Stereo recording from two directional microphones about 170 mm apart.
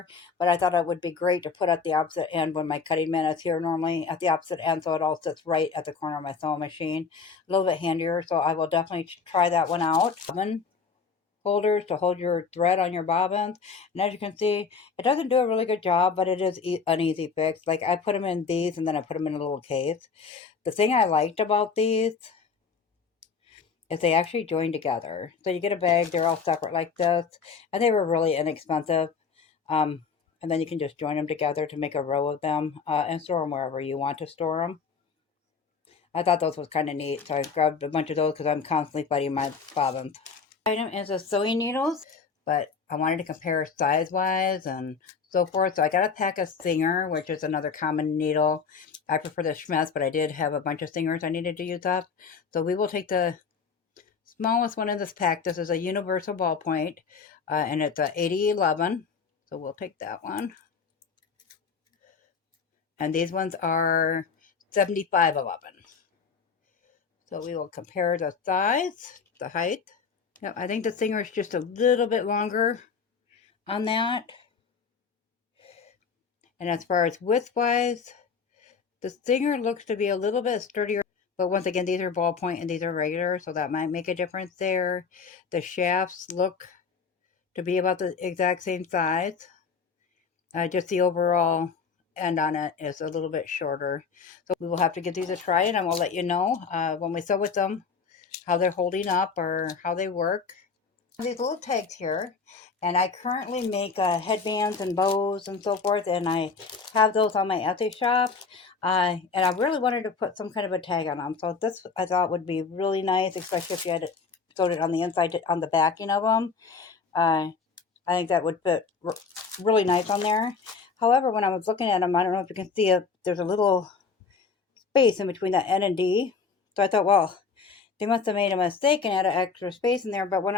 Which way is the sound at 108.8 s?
30° left (ahead or behind).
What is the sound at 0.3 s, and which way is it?
Speech, 25° left (ahead or behind).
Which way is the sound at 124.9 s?
30° left (ahead or behind).